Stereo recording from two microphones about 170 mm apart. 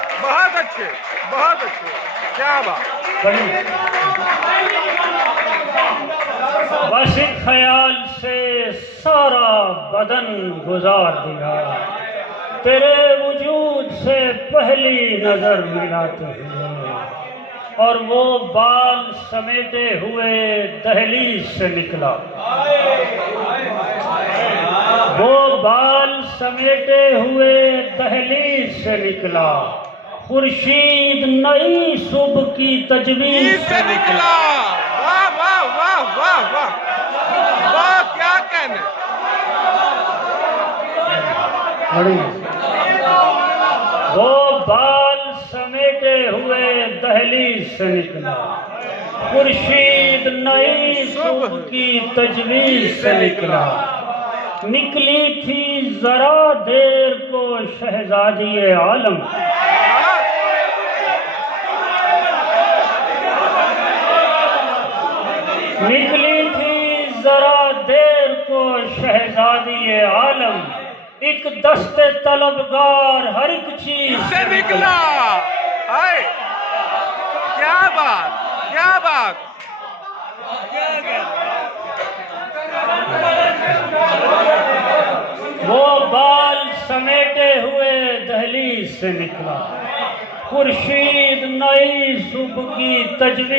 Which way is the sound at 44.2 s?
20° left (ahead or behind).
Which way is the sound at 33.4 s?
Centre (ahead or behind).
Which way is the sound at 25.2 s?
25° left (ahead or behind).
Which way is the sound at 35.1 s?
Centre (ahead or behind).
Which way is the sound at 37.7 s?
Centre (ahead or behind).